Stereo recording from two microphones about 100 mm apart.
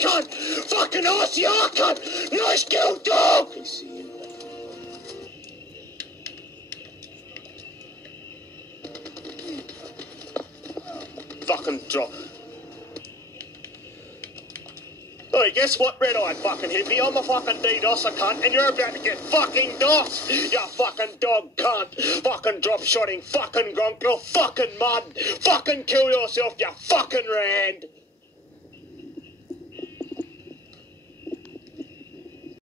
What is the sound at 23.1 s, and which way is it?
Speech, 20° left (ahead or behind).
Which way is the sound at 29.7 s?
20° left (ahead or behind).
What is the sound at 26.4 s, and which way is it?
Speech, 25° left (ahead or behind).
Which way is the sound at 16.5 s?
15° left (ahead or behind).